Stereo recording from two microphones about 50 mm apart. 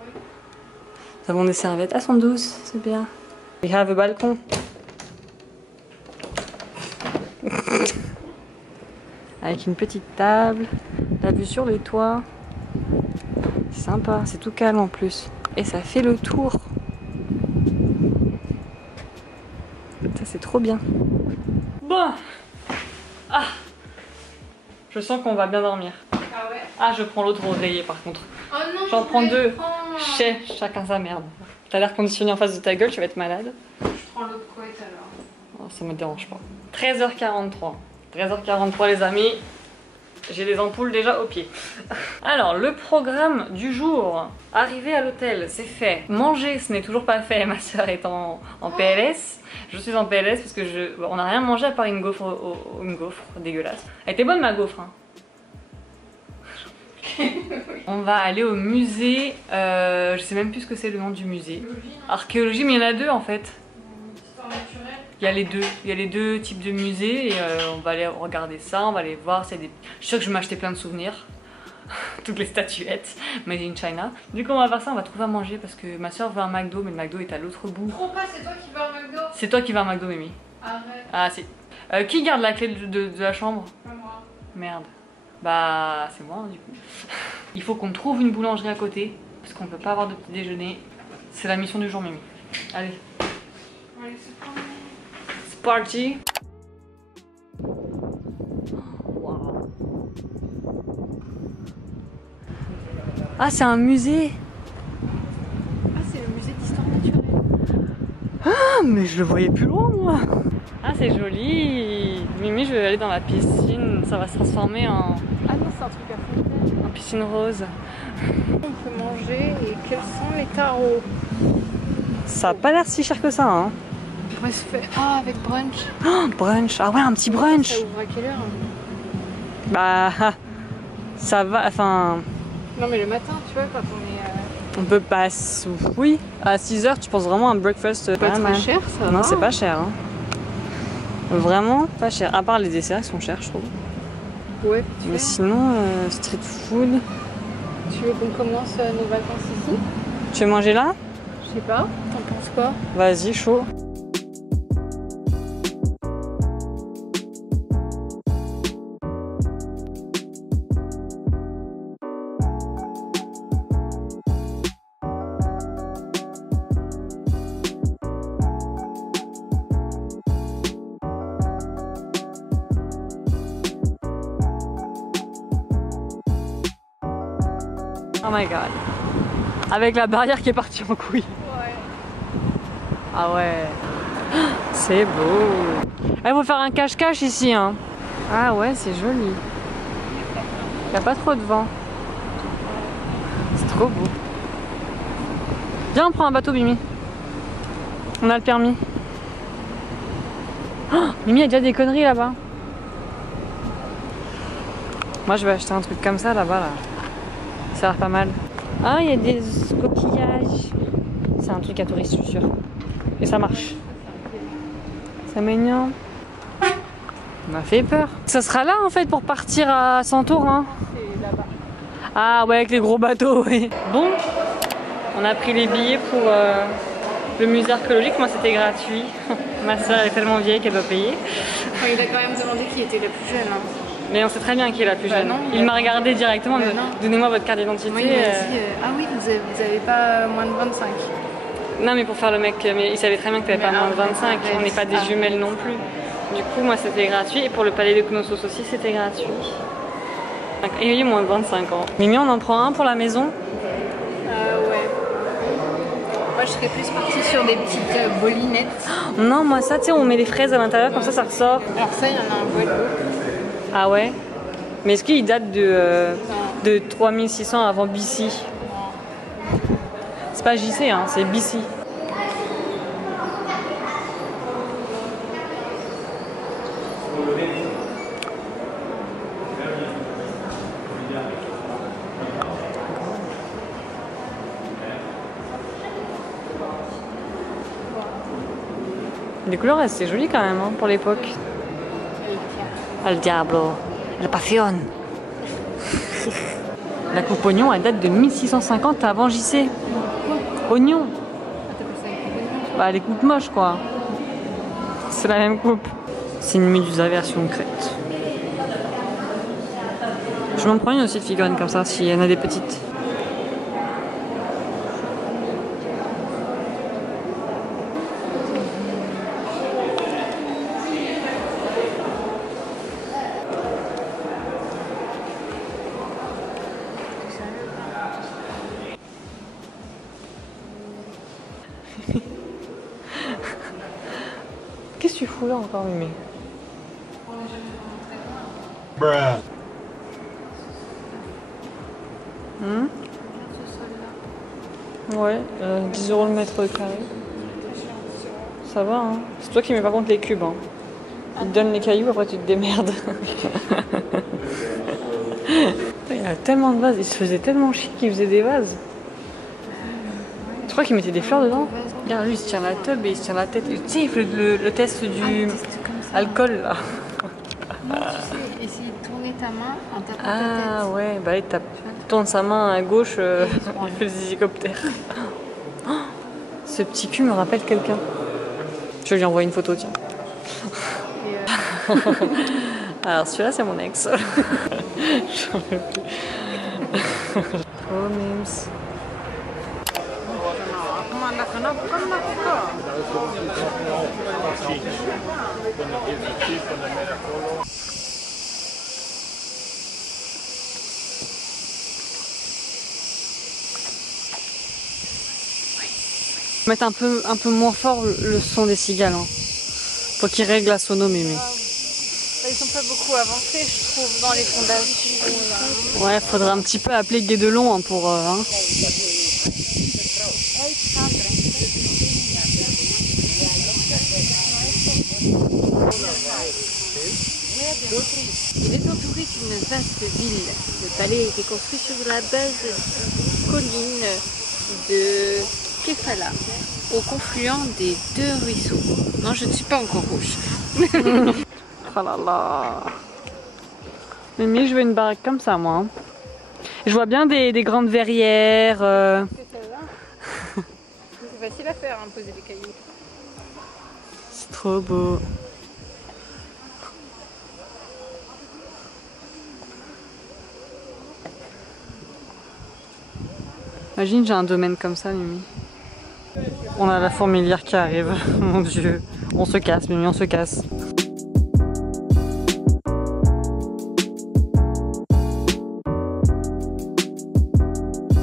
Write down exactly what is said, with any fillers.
Nous avons des serviettes. Elles sont douces, c'est bien. We have a balcon. Avec une petite table, la vue sur les toits. C'est sympa, c'est tout calme en plus. Et ça fait le tour. Ça c'est trop bien. Bon. Ah. Je sens qu'on va bien dormir. Ah ouais. Ah, je prends l'autre oreiller par contre. Oh non, j'en prends deux. Prends... Chez chacun sa merde. T'as l'air conditionné en face de ta gueule, tu vas être malade. Je prends l'autre couette alors. Oh, ça me dérange pas. treize heures quarante-trois. treize heures quarante-trois les amis. J'ai les ampoules déjà au pied. Alors, le programme du jour. Arriver à l'hôtel, c'est fait. Manger, ce n'est toujours pas fait. Ma soeur est en, en P L S. Je suis en P L S parce que je, on n'a rien mangé à part une gaufre, au, au, une gaufre dégueulasse. Elle était bonne ma gaufre. Hein. On va aller au musée. Euh, je sais même plus ce que c'est le nom du musée. Archéologie, mais il y en a deux en fait. Histoire naturelle. Il y a les deux, il y a les deux types de musées et euh, on va aller regarder ça, on va aller voir s'il y a des... Je suis sûre que je vais m'acheter plein de souvenirs. Toutes les statuettes made in China. Du coup on va faire ça, on va trouver à manger parce que ma soeur veut un McDo mais le McDo est à l'autre bout. Trop pas, c'est toi qui veux un McDo? C'est toi qui veux un McDo Mimi. Arrête. Ah si. Euh, qui garde la clé de, de, de la chambre? Pas moi. Merde. Bah c'est moi du coup. Il faut qu'on trouve une boulangerie à côté parce qu'on peut pas avoir de petit déjeuner. C'est la mission du jour Mimi. Allez. Allez c'est pas moi. C'est parti. Wow. Ah c'est un musée. Ah c'est le musée d'histoire naturelle. Ah mais je le voyais plus loin moi. Ah c'est joli. Mimi je vais aller dans la piscine. Ça va se transformer en... Ah non c'est un truc à fontaine. En piscine rose. On peut manger et quels sont les tarots? Ça a pas l'air si cher que ça hein. Ouais, se fait... Ah avec brunch. Oh, brunch. Ah ouais un petit brunch. Ça ouvre à quelle heure? Bah ça va enfin... Non mais le matin tu vois quand on est... Euh... On peut passer... Oui à six heures tu penses vraiment à un breakfast. C'est pas ah, très cher ça. Non c'est pas cher hein. Vraiment pas cher. À part les desserts ils sont chers je trouve. Ouais. Mais sinon euh, street food. Tu veux qu'on commence euh, nos vacances ici? Tu veux manger là? Je sais pas. T'en penses quoi? Vas-y chaud. Oh my god. Avec la barrière qui est partie en couille. Ouais. Ah ouais. C'est beau. Il faut faire un cache-cache ici hein. Ah ouais c'est joli. Il n'y a pas trop de vent. C'est trop beau. Viens on prend un bateau Mimi. On a le permis. Oh, Mimi il y a déjà des conneries là-bas. Moi je vais acheter un truc comme ça là-bas là. Ça a l'air pas mal. Ah, il y a des coquillages. C'est un truc à touristes, je suis sûre. Et ça marche. C'est mignon. Ça m'a fait peur. Ça sera là en fait pour partir à Santorin. Hein. C'est là-bas. Ah ouais, avec les gros bateaux, oui. Bon, on a pris les billets pour euh, le musée archéologique. Moi, c'était gratuit. Ma soeur est tellement vieille qu'elle doit payer. Enfin, il a quand même demandé qui était la plus jeune. Hein. Mais on sait très bien qui est la plus bah jeune. Non, il m'a regardé directement, bah donnez-moi votre carte d'identité. Moi, il m'a dit, euh... ah oui, vous avez, vous avez pas moins de vingt-cinq. Non, mais pour faire le mec, mais il savait très bien que tu n'avais pas moins de vingt-cinq. On n'est pas des jumelles non plus. Du coup, moi, c'était gratuit. Et pour le palais de Knossos aussi, c'était gratuit. Et il y a moins de vingt-cinq ans. Mimi, on en prend un pour la maison? Euh, ouais. Moi, je serais plus partie sur des petites euh, bolinettes. Oh, non, moi, ça, tu sais, on met les fraises à l'intérieur, ouais. Comme ça, ça ressort. Alors, ça, il y en a un Guadeloupe. Ah ouais? Mais est-ce qu'il date de, euh, de trois mille six cents avant B C? C'est pas J C, hein, c'est B C. Les couleurs, c'est joli quand même hein, pour l'époque. El diablo, la passion. La coupe oignon, elle date de mille six cent cinquante avant J C. Oignon. Bah les coupes moches quoi. C'est la même coupe. C'est une médusa version crête. Je m'en prends une aussi de figurine comme ça, s'il y en a des petites. Qu'est-ce que tu fous là encore, Mimi? Bruh. Hmm? Ouais, euh, dix euros le mètre carré. Ça va, hein? C'est toi qui mets par contre les cubes, hein. Ils te donnent les cailloux, après tu te démerdes. Il y a tellement de vases, il se faisait tellement chier qu'il faisait des vases. Tu crois qu'il mettait des fleurs dedans? Regarde, lui il se tient la tube et il se tient la tête. Tu sais, il fait le, le test du ah, alcool là. Non, tu sais, essayer de tourner ta main en tapant ah, ta tête. Ah ouais, bah il tape. Tourne sa main à gauche, euh, il fait le zizicoptère. Oh, ce petit cul me rappelle quelqu'un. Je lui envoie une photo, tiens. Et euh... Alors celui-là c'est mon ex. J'en peux plus. Oh Mims. Mettre un peu, un peu moins fort le, le son des cigales. Hein. Faut qu'ils règlent la sono, Mimi. Ah, ils sont pas beaucoup avancés, je trouve, dans les fondations. Ouais, faudrait un petit peu appeler Guédelon hein, pour. Euh, hein. Il est entouré d'une vaste ville. Le palais a été construit sur la base d'une colline de Kefala, au confluent des deux ruisseaux. Non, je ne suis pas encore rouge. Oh là là. Mimi, je veux une baraque comme ça, moi. Je vois bien des, des grandes verrières. Euh... C'est facile à faire, hein, poser des cailloux. C'est trop beau. Imagine, j'ai un domaine comme ça, Mimi. On a la fourmilière qui arrive. Mon Dieu. On se casse, Mimi, on se casse.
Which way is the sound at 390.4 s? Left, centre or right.
Right.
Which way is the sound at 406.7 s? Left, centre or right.
Centre.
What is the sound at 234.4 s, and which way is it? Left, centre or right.
Speech, centre.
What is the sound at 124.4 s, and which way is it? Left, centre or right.
Speech, right.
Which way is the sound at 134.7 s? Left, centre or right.
Centre.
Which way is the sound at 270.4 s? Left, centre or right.
Centre.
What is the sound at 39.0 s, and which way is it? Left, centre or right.
Speech, centre.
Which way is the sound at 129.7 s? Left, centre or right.
Centre.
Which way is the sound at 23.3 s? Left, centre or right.
Centre.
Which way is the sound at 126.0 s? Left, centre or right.
Centre.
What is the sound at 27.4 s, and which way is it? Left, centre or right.
Speech, centre.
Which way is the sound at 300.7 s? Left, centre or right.
Centre.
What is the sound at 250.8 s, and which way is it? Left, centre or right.
Speech, centre.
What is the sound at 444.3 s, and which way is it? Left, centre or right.
A man's voice, centre.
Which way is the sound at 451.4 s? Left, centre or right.
Right.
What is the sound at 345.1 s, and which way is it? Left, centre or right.
Speech, centre.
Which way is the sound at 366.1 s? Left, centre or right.
Centre.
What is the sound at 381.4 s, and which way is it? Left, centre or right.
Chuckle, centre.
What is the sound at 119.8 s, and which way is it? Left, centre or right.
Speech, right.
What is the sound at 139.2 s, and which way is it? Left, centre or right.
Speech, centre.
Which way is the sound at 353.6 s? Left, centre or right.
Centre.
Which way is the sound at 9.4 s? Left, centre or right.
Centre.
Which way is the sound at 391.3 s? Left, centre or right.
Centre.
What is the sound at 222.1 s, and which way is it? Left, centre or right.
Speech, centre.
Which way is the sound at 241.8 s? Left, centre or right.
Centre.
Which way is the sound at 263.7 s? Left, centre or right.
Centre.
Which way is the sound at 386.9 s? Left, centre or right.
Centre.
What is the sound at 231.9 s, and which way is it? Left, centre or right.
Speech, right.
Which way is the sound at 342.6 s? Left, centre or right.
Centre.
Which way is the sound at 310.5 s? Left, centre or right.
Centre.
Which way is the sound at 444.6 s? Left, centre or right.
Centre.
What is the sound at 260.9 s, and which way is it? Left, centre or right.
Speech, left.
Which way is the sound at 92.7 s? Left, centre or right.
Centre.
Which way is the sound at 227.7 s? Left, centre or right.
Centre.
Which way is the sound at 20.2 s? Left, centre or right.
Centre.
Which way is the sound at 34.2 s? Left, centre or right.
Centre.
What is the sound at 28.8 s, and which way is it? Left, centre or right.
Speech, centre.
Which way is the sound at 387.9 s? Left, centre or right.
Centre.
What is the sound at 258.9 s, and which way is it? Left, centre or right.
A woman's voice, centre.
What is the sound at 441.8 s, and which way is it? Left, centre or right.
Speech, right.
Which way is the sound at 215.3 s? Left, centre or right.
Centre.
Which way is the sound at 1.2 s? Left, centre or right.
Centre.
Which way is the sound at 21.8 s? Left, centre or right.
Centre.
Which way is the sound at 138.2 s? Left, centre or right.
Right.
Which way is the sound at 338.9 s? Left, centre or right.
Centre.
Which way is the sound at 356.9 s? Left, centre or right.
Left.